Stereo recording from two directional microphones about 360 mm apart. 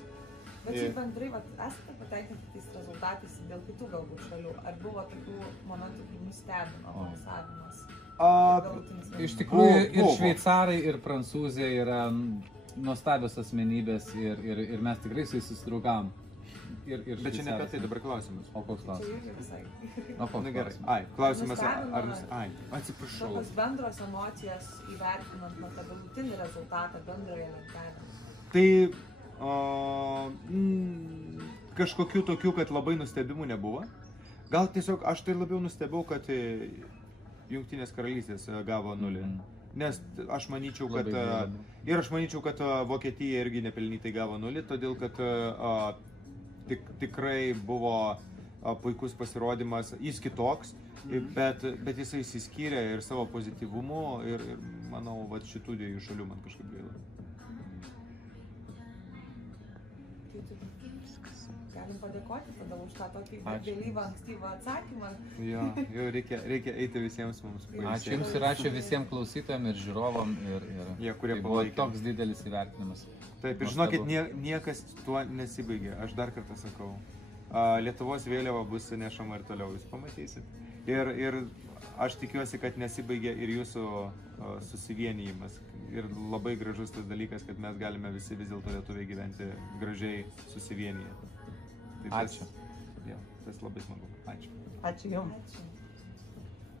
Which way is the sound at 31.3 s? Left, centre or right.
Centre.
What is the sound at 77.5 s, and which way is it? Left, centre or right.
Speech, centre.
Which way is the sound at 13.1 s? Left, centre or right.
Centre.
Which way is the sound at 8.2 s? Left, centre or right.
Centre.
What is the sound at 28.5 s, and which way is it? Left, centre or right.
Speech, centre.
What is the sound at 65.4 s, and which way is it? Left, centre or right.
Speech, centre.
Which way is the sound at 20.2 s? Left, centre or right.
Centre.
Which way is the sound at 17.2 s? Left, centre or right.
Centre.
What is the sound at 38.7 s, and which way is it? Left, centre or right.
Speech, centre.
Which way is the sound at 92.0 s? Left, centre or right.
Centre.